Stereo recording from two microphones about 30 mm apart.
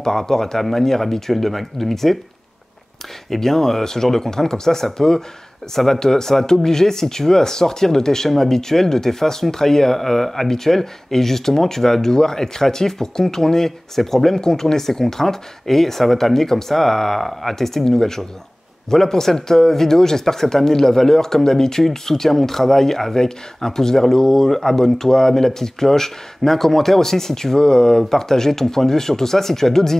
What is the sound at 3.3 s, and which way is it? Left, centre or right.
Speech, centre.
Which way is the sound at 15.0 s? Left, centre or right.
Centre.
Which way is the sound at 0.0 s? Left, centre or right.
Centre.